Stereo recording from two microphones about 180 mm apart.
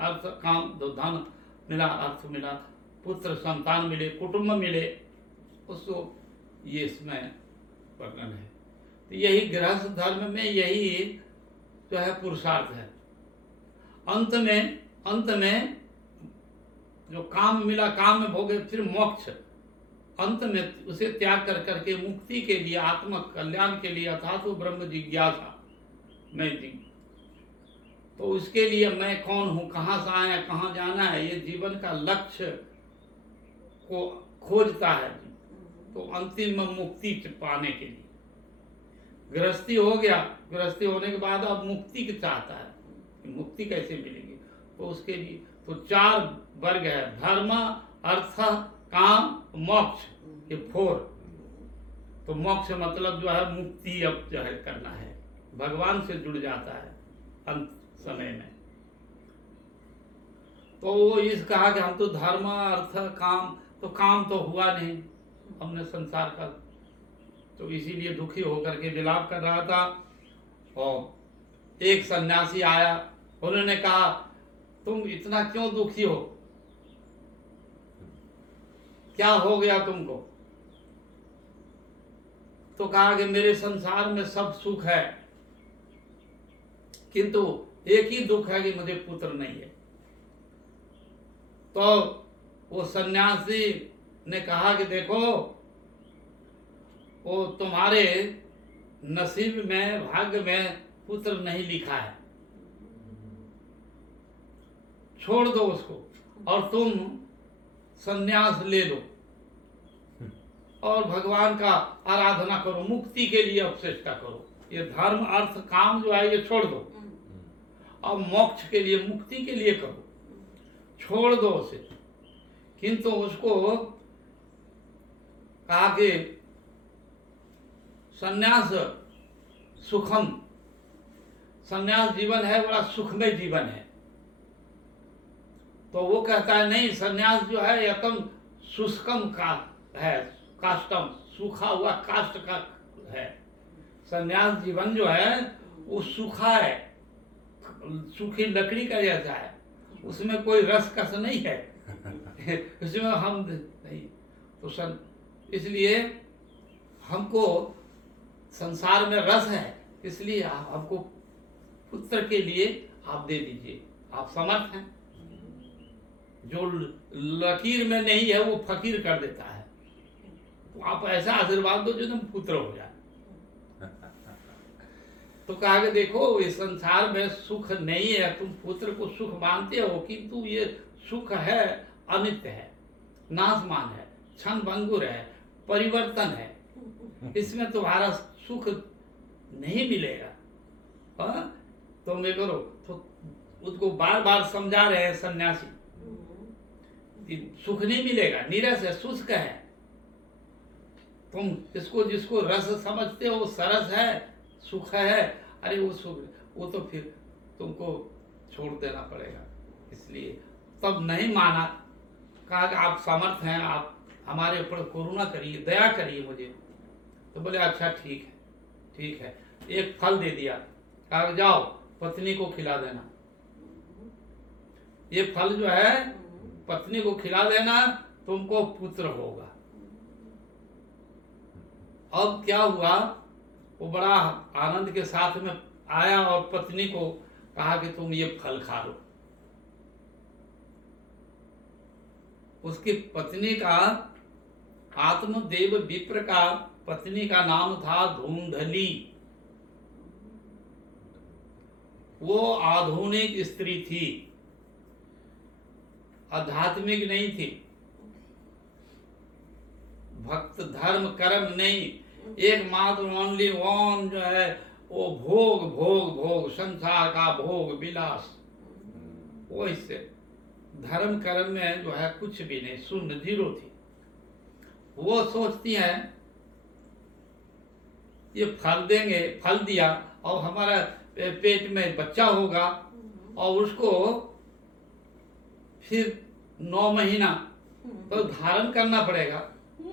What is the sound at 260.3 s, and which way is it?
A man's voice, 65° right (ahead or behind).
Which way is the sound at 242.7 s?
65° right (ahead or behind).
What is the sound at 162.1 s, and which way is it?
Speech, 60° right (ahead or behind).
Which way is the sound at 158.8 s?
65° right (ahead or behind).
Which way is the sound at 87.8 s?
65° right (ahead or behind).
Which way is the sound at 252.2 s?
65° right (ahead or behind).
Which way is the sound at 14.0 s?
60° right (ahead or behind).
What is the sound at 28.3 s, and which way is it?
A man's voice, 65° right (ahead or behind).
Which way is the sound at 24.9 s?
65° right (ahead or behind).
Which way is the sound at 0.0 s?
60° right (ahead or behind).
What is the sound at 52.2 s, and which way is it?
Speech, 65° right (ahead or behind).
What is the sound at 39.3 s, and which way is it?
A man's voice, 60° right (ahead or behind).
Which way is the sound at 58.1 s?
55° right (ahead or behind).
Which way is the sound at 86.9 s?
60° right (ahead or behind).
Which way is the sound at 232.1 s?
65° right (ahead or behind).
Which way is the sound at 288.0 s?
60° right (ahead or behind).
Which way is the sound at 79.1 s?
65° right (ahead or behind).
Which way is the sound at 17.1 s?
60° right (ahead or behind).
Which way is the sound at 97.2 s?
65° right (ahead or behind).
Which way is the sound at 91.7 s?
60° right (ahead or behind).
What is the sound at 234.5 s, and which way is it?
A man's voice, 65° right (ahead or behind).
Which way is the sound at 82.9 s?
65° right (ahead or behind).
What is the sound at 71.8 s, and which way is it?
Speech, 65° right (ahead or behind).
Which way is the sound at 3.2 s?
60° right (ahead or behind).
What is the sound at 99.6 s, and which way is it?
A man's voice, 60° right (ahead or behind).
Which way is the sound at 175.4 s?
65° right (ahead or behind).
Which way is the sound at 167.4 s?
65° right (ahead or behind).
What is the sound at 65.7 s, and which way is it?
Speech, 60° right (ahead or behind).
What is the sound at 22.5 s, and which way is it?
A man's voice, 65° right (ahead or behind).